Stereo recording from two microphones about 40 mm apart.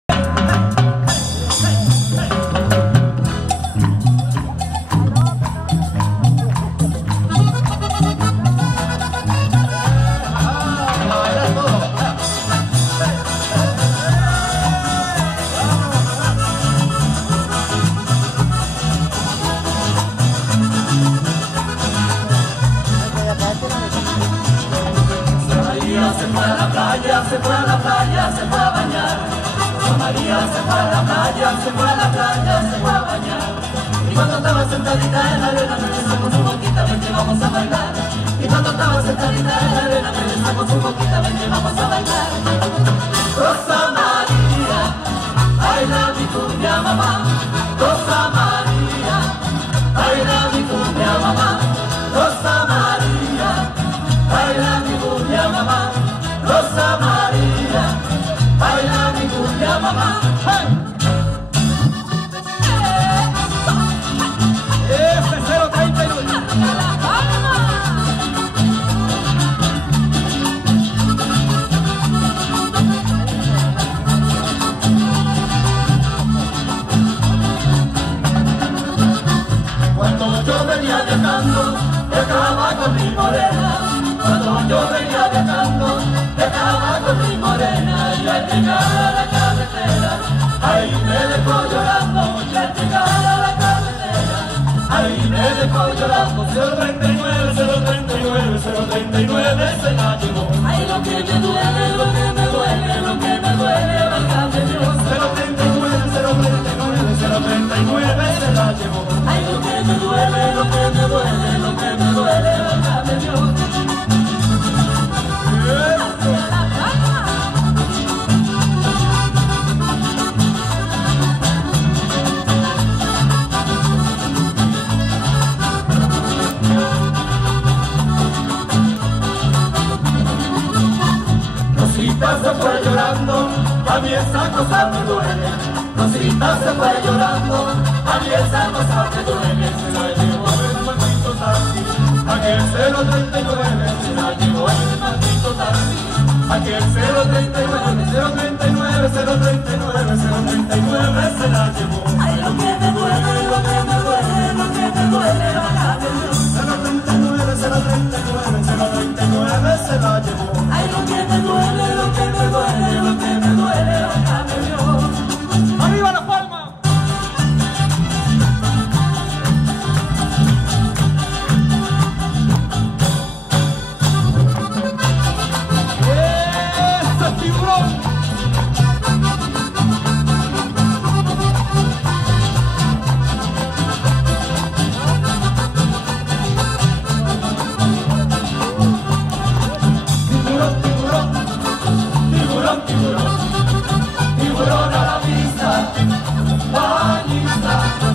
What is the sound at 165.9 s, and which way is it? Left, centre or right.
Music, left.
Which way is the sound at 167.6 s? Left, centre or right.
Left.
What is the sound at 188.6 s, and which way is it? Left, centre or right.
Music, left.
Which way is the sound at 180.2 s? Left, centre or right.
Centre.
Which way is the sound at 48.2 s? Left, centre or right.
Left.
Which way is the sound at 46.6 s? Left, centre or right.
Left.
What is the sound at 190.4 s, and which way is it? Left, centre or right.
Music, left.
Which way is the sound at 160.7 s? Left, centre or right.
Left.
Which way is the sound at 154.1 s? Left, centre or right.
Left.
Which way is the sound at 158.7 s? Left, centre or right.
Left.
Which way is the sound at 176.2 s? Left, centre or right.
Left.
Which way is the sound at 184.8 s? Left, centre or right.
Left.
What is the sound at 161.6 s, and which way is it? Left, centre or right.
Music, left.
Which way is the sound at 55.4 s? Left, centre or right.
Left.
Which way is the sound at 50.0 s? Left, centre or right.
Left.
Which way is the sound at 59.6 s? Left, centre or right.
Left.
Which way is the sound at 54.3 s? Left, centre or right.
Centre.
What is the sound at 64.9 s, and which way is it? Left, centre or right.
Music, left.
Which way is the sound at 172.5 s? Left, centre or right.
Left.